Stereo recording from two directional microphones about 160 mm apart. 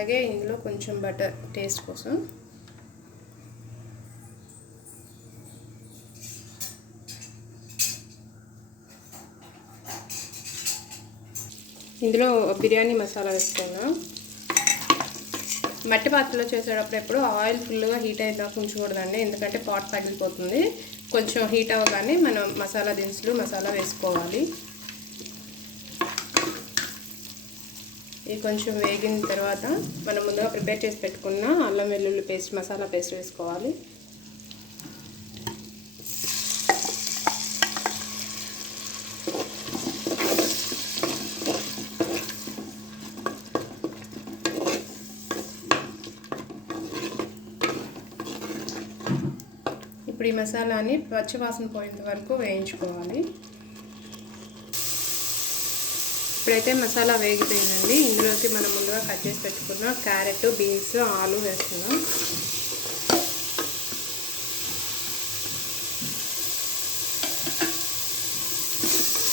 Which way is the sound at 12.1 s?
45° left (ahead or behind).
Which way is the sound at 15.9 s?
60° left (ahead or behind).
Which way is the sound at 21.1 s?
60° left (ahead or behind).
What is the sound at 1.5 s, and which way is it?
Speech, 70° left (ahead or behind).